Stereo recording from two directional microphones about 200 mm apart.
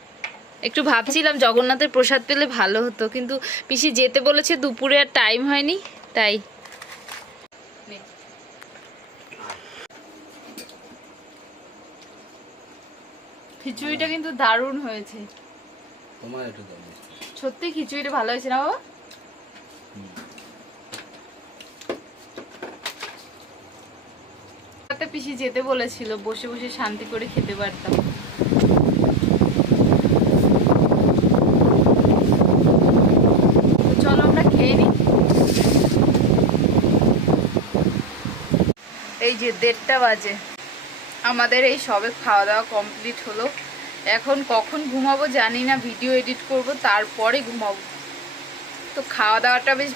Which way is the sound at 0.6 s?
5° left (ahead or behind).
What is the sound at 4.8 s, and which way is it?
Speech, centre (ahead or behind).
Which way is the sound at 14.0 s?
5° left (ahead or behind).